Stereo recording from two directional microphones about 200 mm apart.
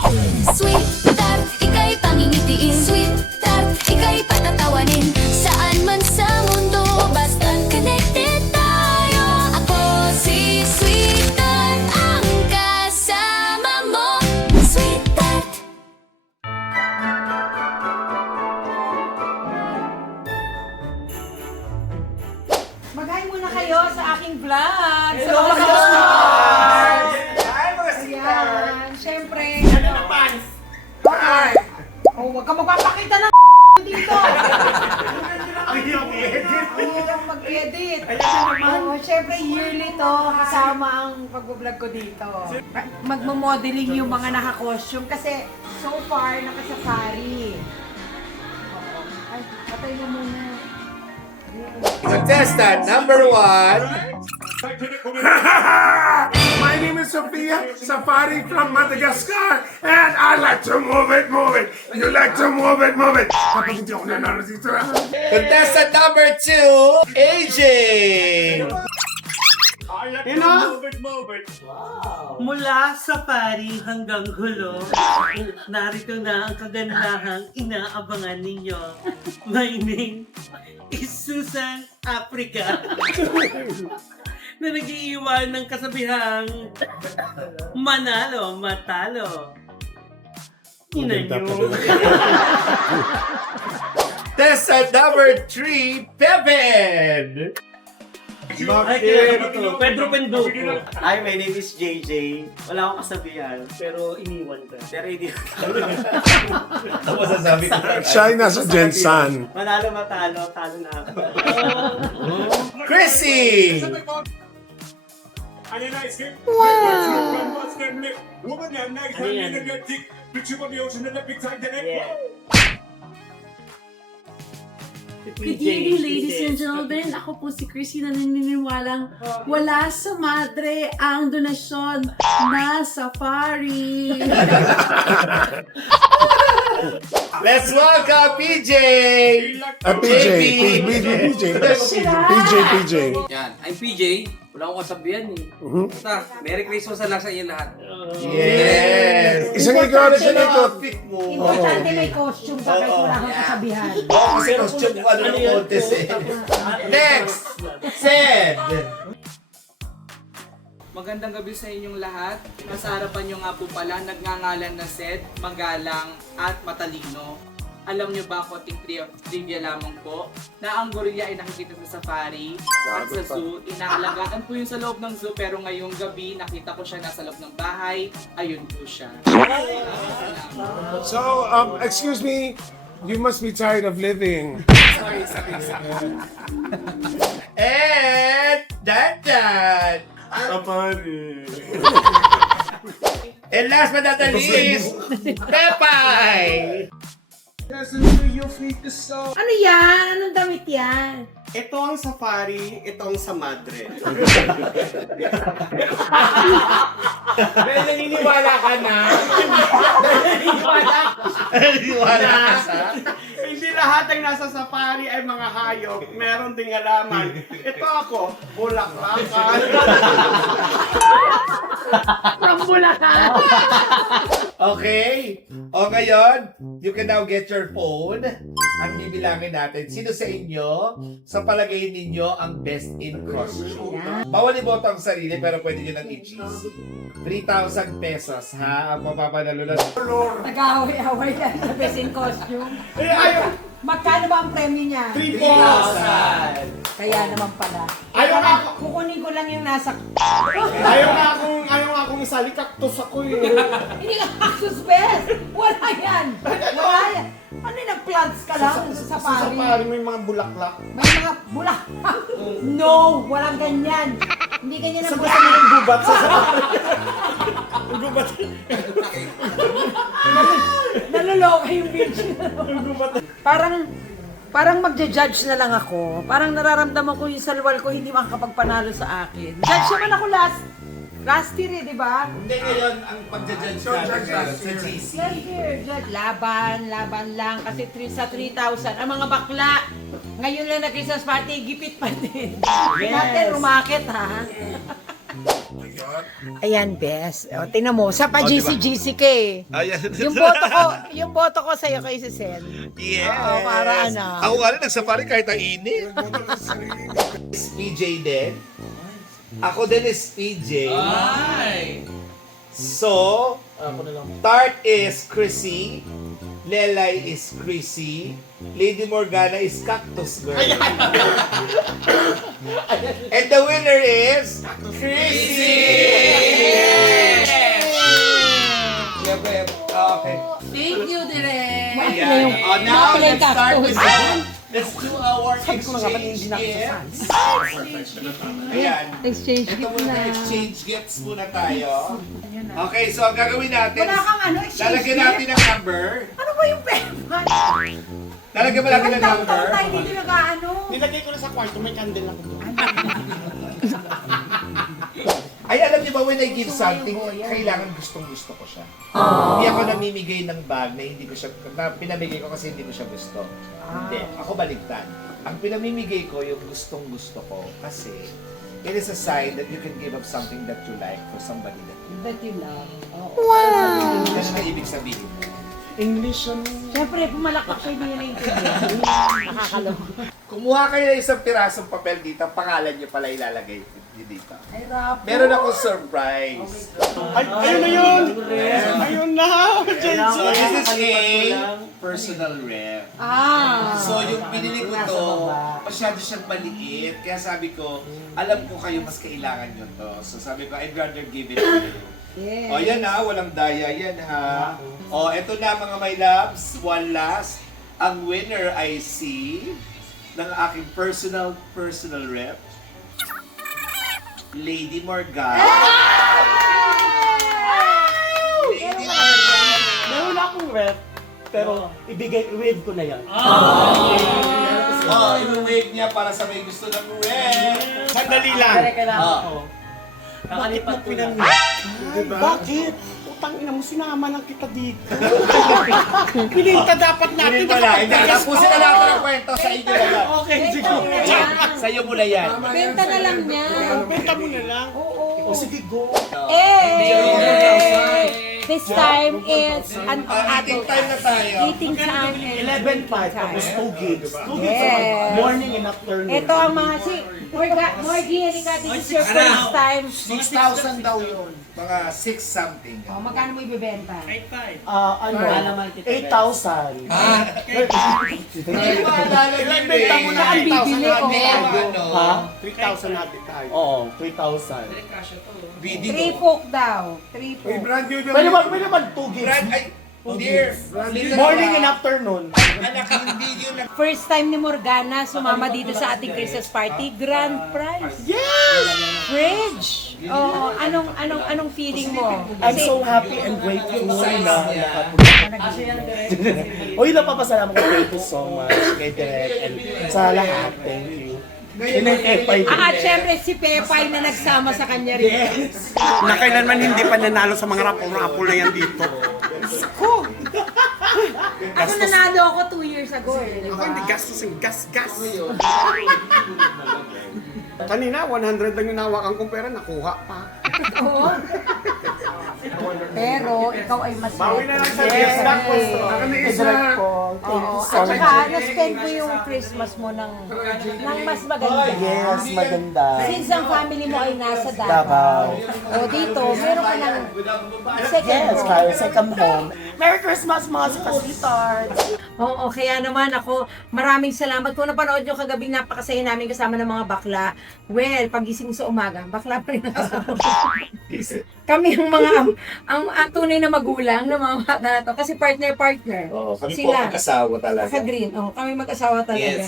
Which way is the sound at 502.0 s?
15° left (ahead or behind).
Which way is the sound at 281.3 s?
Centre (ahead or behind).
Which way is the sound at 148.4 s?
55° right (ahead or behind).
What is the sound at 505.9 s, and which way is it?
Speech, centre (ahead or behind).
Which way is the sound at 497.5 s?
15° left (ahead or behind).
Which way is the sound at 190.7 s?
Centre (ahead or behind).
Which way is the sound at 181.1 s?
Centre (ahead or behind).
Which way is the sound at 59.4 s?
5° left (ahead or behind).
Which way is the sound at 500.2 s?
15° left (ahead or behind).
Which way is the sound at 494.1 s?
60° left (ahead or behind).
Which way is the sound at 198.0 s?
Centre (ahead or behind).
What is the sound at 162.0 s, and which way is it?
Speech, centre (ahead or behind).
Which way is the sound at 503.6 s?
45° right (ahead or behind).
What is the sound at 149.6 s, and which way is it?
Speech, centre (ahead or behind).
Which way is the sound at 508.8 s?
55° right (ahead or behind).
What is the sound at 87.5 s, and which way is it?
Boing, centre (ahead or behind).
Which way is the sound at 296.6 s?
15° left (ahead or behind).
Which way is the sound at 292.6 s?
Centre (ahead or behind).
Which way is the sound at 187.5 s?
55° right (ahead or behind).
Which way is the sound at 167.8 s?
Centre (ahead or behind).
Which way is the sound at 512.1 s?
55° right (ahead or behind).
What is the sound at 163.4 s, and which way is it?
Speech, centre (ahead or behind).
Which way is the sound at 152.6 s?
55° right (ahead or behind).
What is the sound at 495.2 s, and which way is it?
Speech, centre (ahead or behind).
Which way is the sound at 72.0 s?
Centre (ahead or behind).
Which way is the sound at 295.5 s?
Centre (ahead or behind).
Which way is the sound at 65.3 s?
60° right (ahead or behind).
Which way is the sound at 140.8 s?
Centre (ahead or behind).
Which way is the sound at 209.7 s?
20° right (ahead or behind).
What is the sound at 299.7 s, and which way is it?
A woman's voice, centre (ahead or behind).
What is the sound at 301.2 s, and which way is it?
A woman's voice, 20° left (ahead or behind).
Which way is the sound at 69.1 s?
5° left (ahead or behind).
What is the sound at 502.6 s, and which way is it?
Speech, centre (ahead or behind).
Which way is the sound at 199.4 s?
40° right (ahead or behind).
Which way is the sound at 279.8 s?
Centre (ahead or behind).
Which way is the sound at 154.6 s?
55° right (ahead or behind).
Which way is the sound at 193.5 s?
55° right (ahead or behind).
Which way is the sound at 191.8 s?
Centre (ahead or behind).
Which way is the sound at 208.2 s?
40° left (ahead or behind).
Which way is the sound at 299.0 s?
20° left (ahead or behind).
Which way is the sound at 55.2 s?
10° left (ahead or behind).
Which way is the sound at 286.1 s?
Centre (ahead or behind).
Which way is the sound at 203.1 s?
Centre (ahead or behind).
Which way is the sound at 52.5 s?
60° right (ahead or behind).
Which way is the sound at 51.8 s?
Centre (ahead or behind).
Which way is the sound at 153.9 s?
Centre (ahead or behind).